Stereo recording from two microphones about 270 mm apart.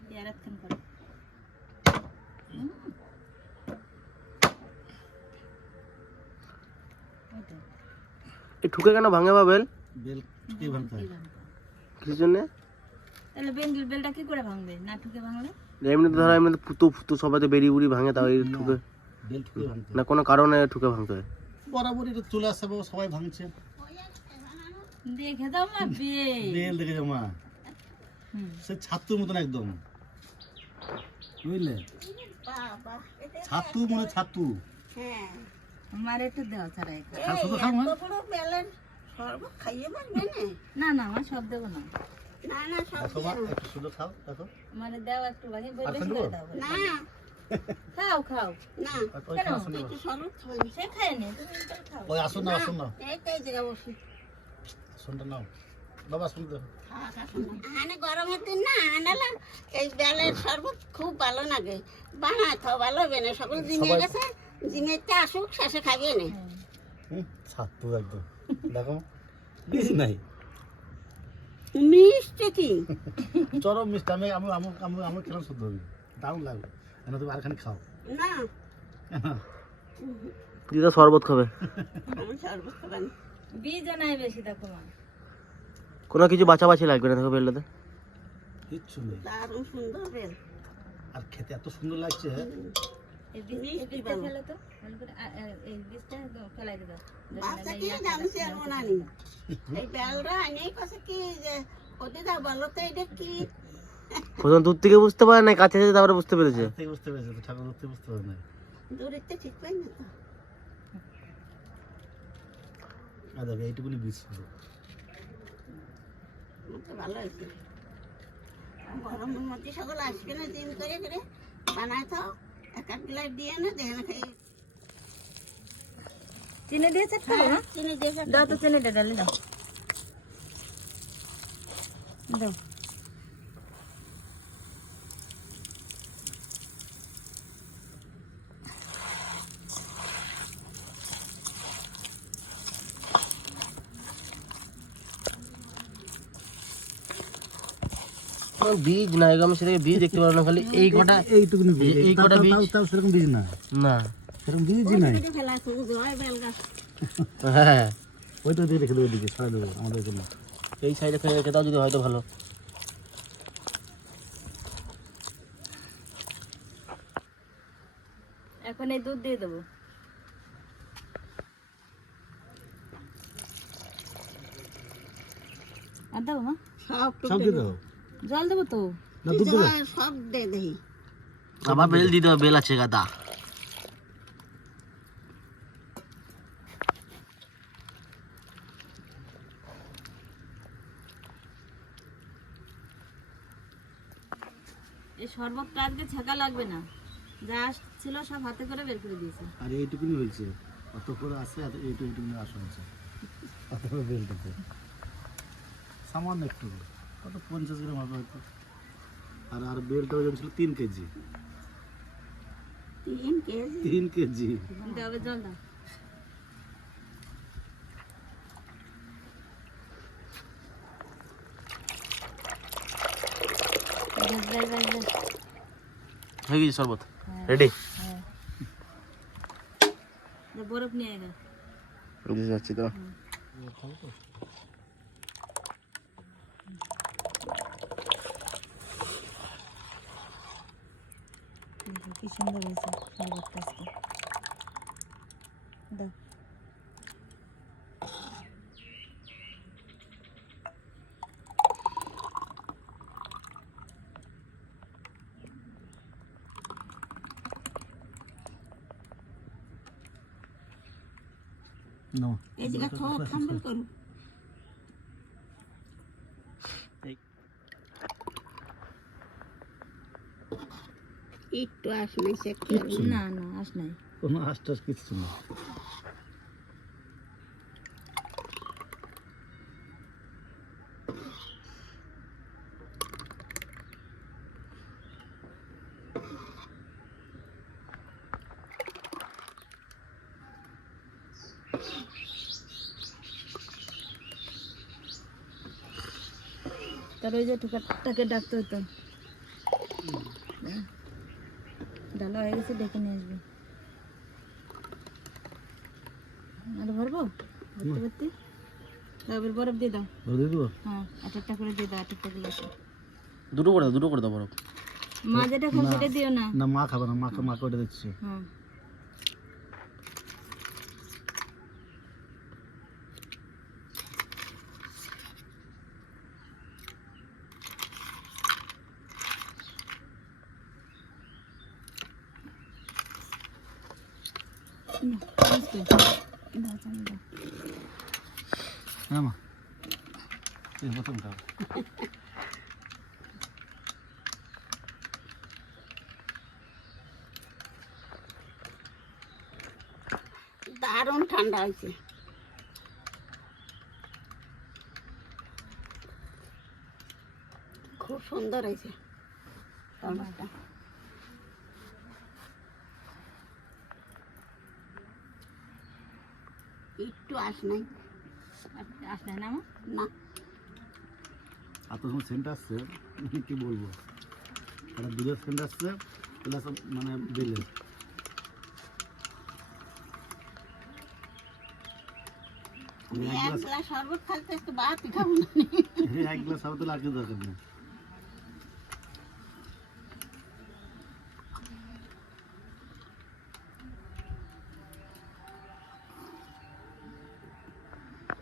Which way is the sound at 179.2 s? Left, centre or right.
Left.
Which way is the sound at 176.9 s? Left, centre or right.
Left.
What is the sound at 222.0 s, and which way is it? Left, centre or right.
Water, centre.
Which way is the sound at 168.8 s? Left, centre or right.
Centre.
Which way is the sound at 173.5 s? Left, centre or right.
Centre.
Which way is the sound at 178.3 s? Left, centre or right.
Centre.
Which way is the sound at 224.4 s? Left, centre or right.
Centre.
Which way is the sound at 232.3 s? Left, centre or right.
Centre.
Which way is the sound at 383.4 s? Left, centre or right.
Centre.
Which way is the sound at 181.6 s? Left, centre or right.
Centre.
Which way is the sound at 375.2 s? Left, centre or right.
Centre.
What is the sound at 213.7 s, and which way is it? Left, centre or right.
Speech, centre.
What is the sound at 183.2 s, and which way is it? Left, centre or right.
Water tap, centre.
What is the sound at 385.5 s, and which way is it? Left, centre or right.
Speech, centre.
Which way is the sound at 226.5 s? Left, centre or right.
Centre.